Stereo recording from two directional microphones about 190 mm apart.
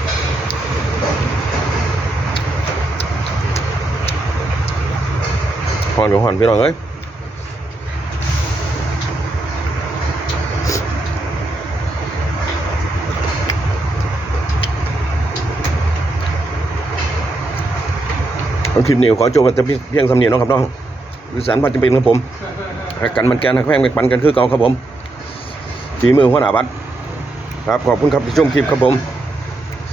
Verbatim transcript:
หอนกับหอนพี่น้องเอ้ยคลิปนี้ขอจบแต่เพียงสำเนียงน้องครับน้องวิสานพันจะเป็นครับผมกันมันแกนแพงไปปั่นกันคือเก่าครับผมฝีมือหัวหน้าบัตรครับขอบคุณครับที่ชมคลิปครับผม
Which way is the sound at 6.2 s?
25° left (ahead or behind).